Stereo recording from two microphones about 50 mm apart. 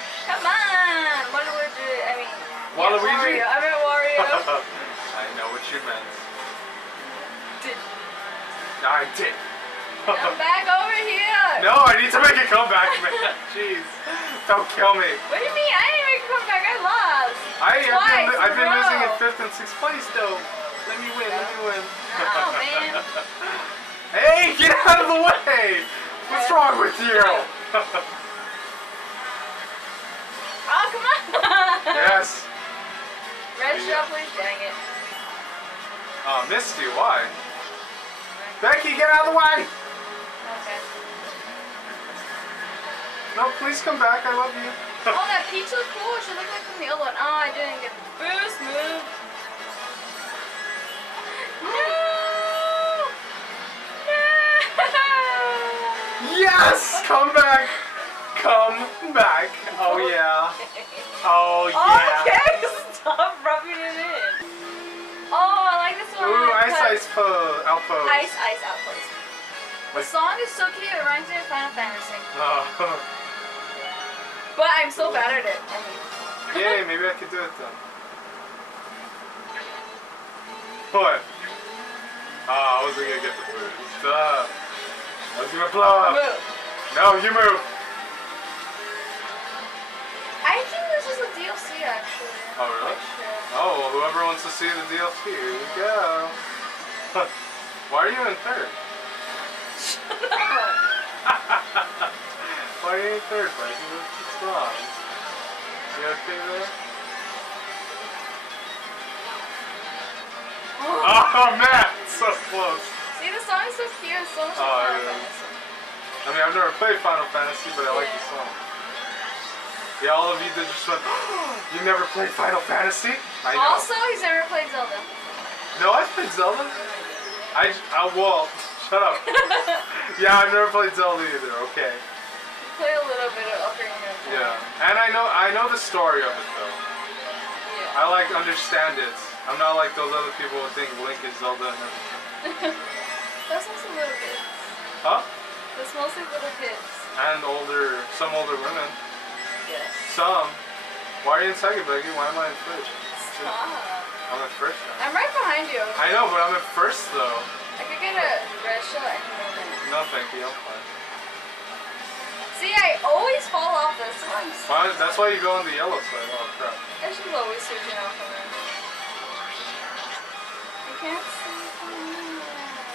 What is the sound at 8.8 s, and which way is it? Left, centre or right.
A man's voice, left.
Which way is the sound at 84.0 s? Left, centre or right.
Left.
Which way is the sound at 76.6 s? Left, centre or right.
Left.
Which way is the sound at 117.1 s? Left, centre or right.
Centre.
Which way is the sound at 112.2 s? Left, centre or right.
Left.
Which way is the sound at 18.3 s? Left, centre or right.
Left.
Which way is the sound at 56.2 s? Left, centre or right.
Left.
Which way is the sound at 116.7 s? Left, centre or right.
Left.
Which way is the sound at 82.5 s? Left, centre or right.
Centre.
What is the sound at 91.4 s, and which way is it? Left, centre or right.
A woman's voice, centre.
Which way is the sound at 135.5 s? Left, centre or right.
Centre.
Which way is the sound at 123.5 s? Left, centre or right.
Centre.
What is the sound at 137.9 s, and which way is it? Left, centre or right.
Speech, left.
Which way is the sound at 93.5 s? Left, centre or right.
Left.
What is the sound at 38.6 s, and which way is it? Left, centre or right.
A woman's voice, left.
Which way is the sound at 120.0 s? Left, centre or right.
Left.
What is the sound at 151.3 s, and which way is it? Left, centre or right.
Speech, left.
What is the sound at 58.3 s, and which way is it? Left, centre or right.
Speech, left.